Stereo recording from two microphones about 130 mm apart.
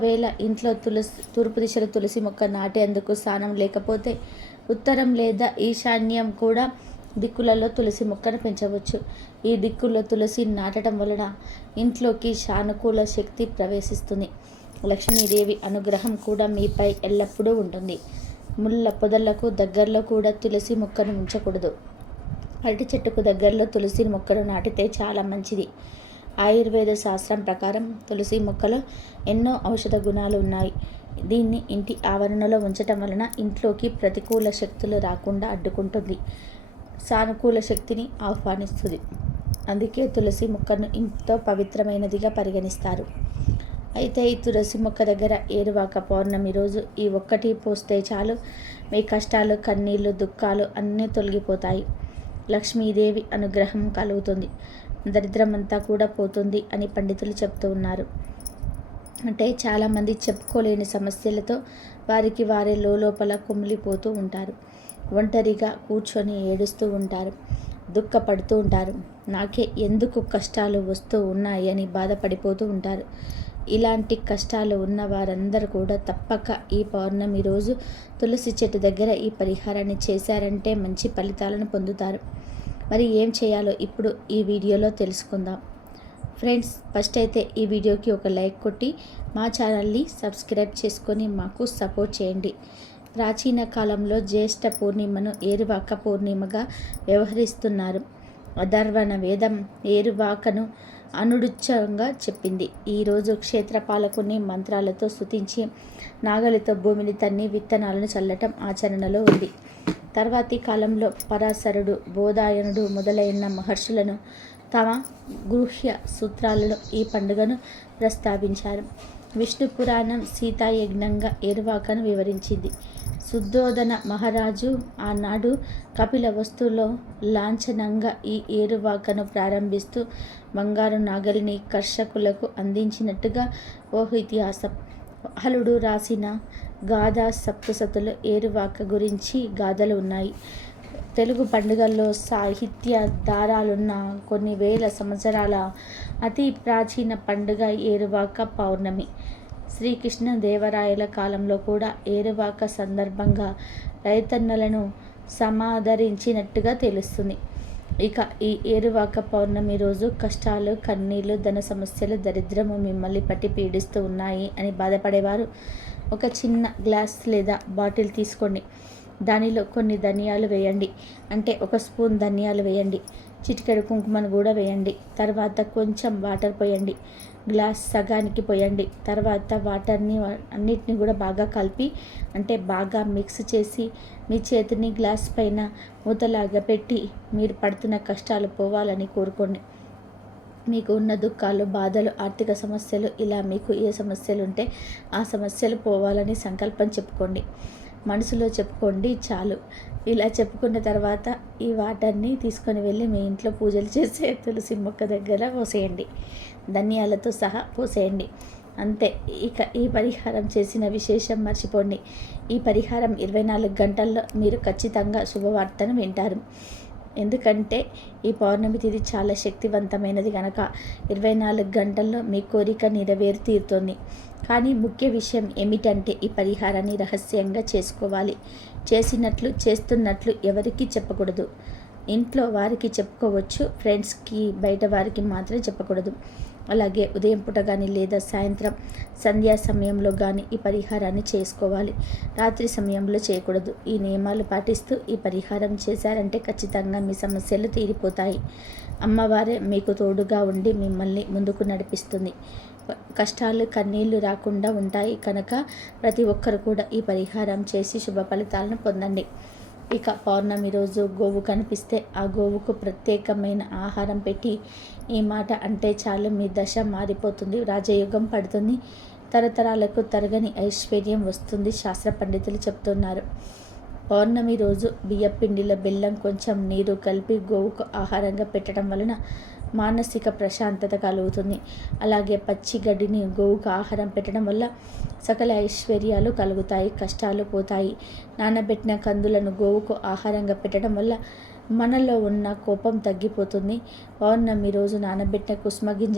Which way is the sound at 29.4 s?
70° left (ahead or behind).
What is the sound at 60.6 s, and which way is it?
A woman's voice, 30° left (ahead or behind).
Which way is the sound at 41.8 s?
30° left (ahead or behind).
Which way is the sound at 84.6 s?
25° left (ahead or behind).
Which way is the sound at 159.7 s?
15° left (ahead or behind).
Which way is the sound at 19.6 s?
30° left (ahead or behind).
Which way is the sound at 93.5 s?
30° left (ahead or behind).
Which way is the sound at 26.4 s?
25° left (ahead or behind).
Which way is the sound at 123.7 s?
25° left (ahead or behind).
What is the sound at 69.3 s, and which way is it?
A woman's voice, 25° left (ahead or behind).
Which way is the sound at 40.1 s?
50° left (ahead or behind).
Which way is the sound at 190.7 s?
20° left (ahead or behind).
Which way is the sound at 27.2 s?
40° left (ahead or behind).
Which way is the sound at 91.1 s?
30° left (ahead or behind).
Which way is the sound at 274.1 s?
20° left (ahead or behind).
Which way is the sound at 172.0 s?
20° left (ahead or behind).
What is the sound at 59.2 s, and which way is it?
A woman's voice, 20° left (ahead or behind).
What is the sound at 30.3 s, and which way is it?
A woman's voice, 30° left (ahead or behind).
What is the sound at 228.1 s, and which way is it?
A woman's voice, 25° left (ahead or behind).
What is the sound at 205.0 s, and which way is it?
A woman's voice, 25° left (ahead or behind).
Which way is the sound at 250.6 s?
20° left (ahead or behind).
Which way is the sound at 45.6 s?
25° left (ahead or behind).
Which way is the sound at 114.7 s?
20° left (ahead or behind).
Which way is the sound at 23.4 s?
60° left (ahead or behind).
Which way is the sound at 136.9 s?
20° left (ahead or behind).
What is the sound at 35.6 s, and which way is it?
A woman's voice, 20° left (ahead or behind).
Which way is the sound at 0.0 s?
25° left (ahead or behind).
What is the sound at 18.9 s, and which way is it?
Speech, 60° left (ahead or behind).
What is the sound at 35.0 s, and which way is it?
A woman's voice, 45° left (ahead or behind).